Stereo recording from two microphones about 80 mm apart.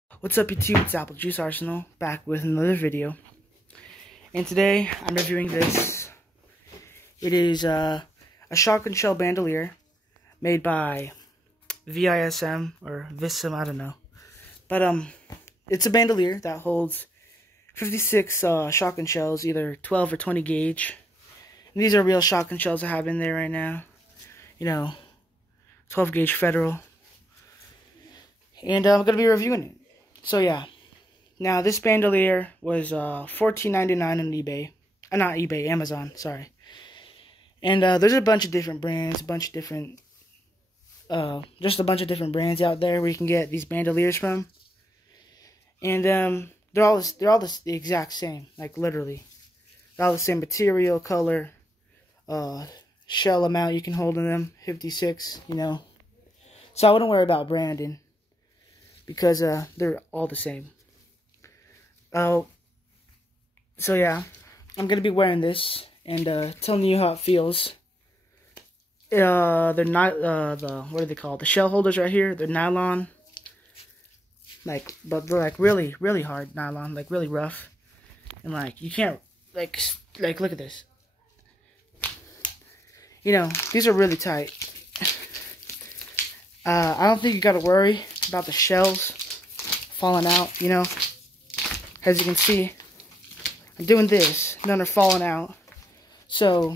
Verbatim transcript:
What's up YouTube, it's Apple Juice Arsenal, back with another video. And today, I'm reviewing this. It is uh, a shotgun shell bandolier made by V I S M, or Vism, I don't know. But um, it's a bandolier that holds fifty-six uh, shotgun shells, either twelve or twenty gauge. And these are real shotgun shells I have in there right now. You know, twelve gauge Federal. And uh, I'm going to be reviewing it. So yeah, now this bandolier was uh, fourteen ninety-nine on eBay, uh, not eBay, Amazon, sorry. And uh, there's a bunch of different brands, a bunch of different, uh, just a bunch of different brands out there where you can get these bandoliers from. And um, they're all they're all the, the exact same, like literally, they're all the same material, color, uh, shell amount you can hold in them, fifty-six, you know. So I wouldn't worry about branding, because uh, they're all the same. Uh, so yeah, I'm going to be wearing this and uh, telling you how it feels. Uh, they're not, uh, the, what are they called? The shell holders right here, they're nylon. Like, but they're like really, really hard nylon, like really rough. And like, you can't, like, like look at this. You know, these are really tight. Uh, I don't think you got to worry about the shells falling out, you know. As you can see, I'm doing this, none are falling out. So,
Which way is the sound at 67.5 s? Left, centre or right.
Left.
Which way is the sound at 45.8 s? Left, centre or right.
Left.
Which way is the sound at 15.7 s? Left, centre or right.
Left.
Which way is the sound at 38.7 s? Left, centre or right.
Left.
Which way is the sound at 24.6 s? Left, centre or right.
Left.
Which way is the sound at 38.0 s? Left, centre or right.
Left.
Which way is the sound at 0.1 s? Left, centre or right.
Left.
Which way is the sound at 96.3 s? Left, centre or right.
Left.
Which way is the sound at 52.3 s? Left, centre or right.
Left.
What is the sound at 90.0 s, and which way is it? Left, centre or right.
Speech, left.